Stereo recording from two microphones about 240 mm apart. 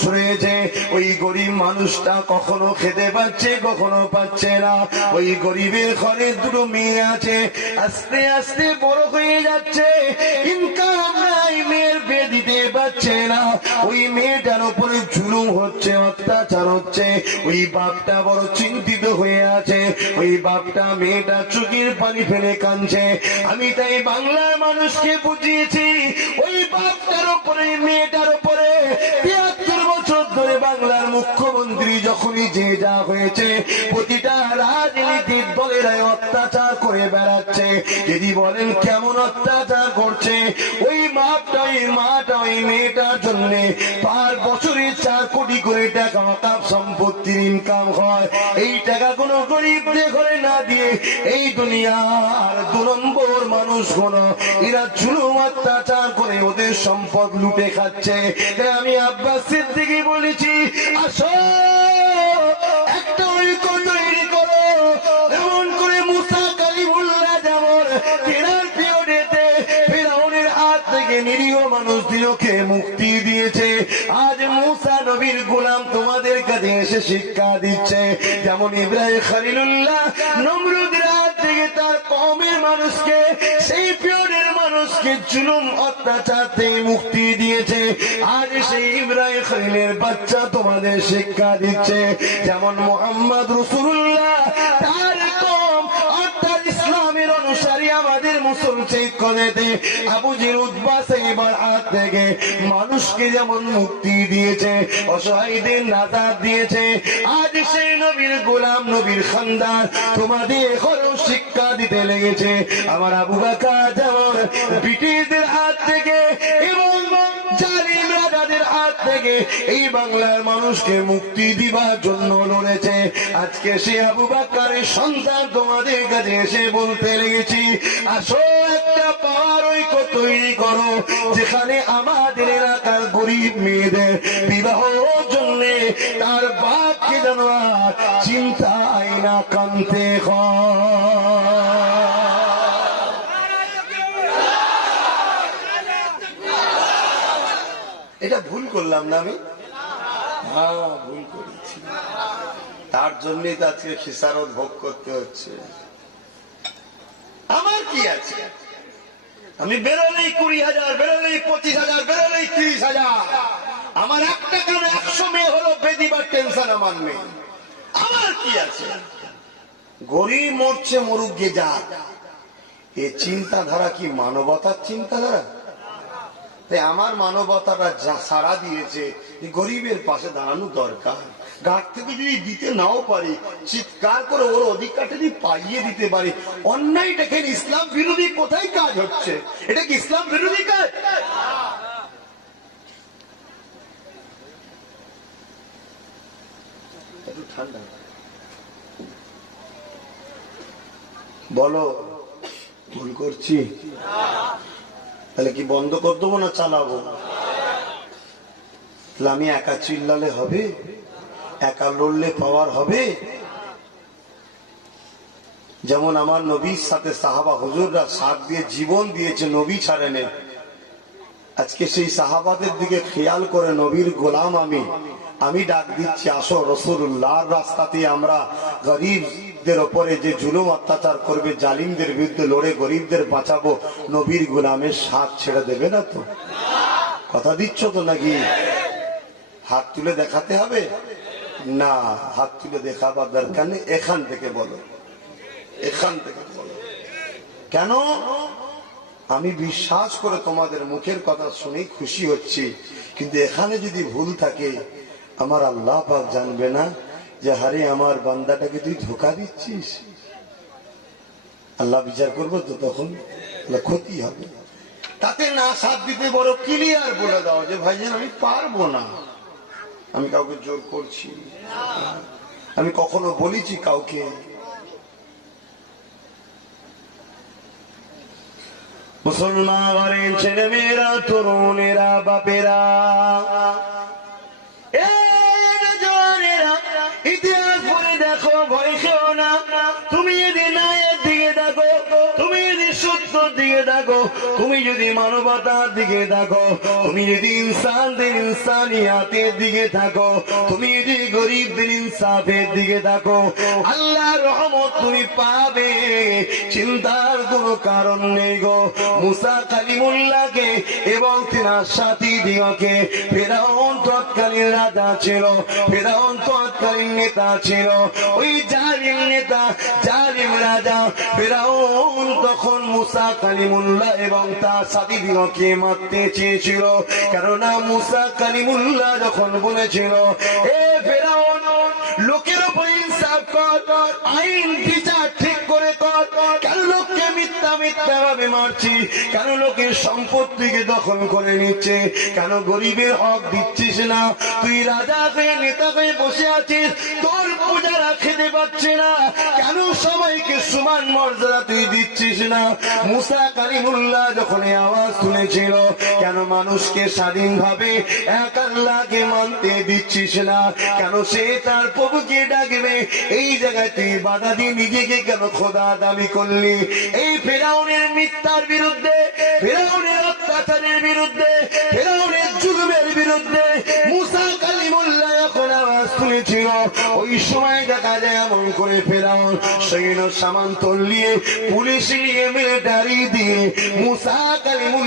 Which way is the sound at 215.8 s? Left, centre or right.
Right.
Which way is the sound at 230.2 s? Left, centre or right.
Right.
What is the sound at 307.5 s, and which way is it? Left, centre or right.
Music, right.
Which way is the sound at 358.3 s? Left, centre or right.
Right.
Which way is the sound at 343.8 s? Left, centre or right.
Right.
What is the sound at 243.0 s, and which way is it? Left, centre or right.
A man's voice, right.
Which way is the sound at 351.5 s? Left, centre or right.
Right.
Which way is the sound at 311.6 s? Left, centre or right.
Right.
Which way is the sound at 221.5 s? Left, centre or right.
Right.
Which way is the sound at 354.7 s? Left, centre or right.
Right.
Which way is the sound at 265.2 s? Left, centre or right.
Right.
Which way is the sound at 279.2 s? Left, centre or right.
Right.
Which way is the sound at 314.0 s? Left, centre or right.
Right.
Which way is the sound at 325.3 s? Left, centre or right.
Right.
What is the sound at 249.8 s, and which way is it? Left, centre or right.
A man's voice, right.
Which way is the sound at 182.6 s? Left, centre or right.
Right.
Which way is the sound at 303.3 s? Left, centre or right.
Right.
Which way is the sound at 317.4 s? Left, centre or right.
Right.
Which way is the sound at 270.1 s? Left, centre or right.
Right.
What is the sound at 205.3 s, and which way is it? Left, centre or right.
A man's voice, right.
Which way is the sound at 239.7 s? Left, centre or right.
Right.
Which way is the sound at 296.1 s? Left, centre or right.
Right.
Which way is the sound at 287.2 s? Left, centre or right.
Right.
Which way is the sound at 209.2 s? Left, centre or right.
Right.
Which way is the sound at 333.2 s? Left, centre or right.
Right.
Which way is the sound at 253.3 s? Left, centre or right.
Right.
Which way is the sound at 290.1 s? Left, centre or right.
Right.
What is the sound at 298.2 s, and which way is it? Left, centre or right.
Music, right.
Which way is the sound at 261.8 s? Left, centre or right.
Right.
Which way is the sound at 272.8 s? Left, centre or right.
Right.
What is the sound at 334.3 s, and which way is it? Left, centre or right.
Music, right.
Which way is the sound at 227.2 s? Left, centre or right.
Right.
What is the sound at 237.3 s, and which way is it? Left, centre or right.
A man's voice, right.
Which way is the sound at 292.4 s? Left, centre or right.
Right.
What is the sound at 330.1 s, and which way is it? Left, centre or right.
Music, right.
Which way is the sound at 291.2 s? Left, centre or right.
Right.